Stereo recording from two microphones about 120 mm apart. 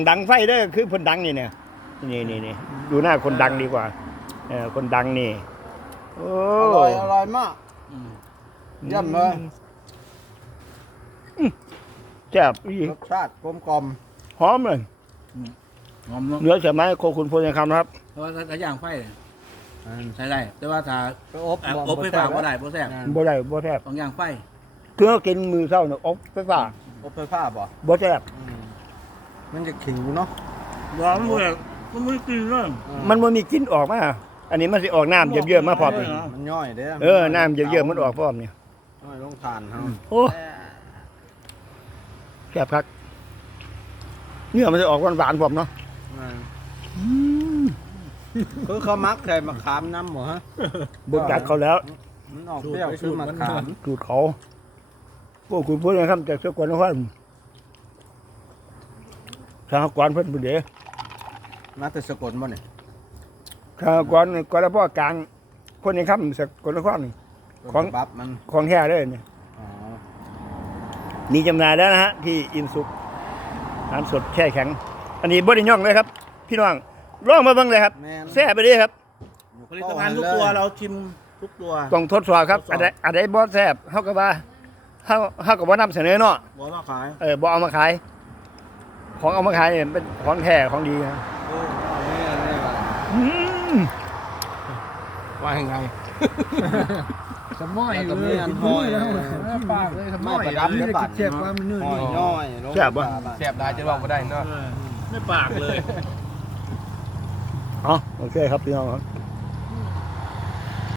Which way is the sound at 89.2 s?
10° right (ahead or behind).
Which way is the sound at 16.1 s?
15° right (ahead or behind).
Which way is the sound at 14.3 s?
15° right (ahead or behind).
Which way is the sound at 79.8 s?
30° right (ahead or behind).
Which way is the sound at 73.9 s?
20° right (ahead or behind).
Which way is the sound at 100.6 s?
10° right (ahead or behind).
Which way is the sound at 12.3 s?
5° right (ahead or behind).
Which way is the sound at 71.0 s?
20° right (ahead or behind).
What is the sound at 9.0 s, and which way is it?
Speech, 25° right (ahead or behind).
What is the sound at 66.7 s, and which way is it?
Speech, 20° right (ahead or behind).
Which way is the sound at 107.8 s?
20° right (ahead or behind).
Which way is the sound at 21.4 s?
30° right (ahead or behind).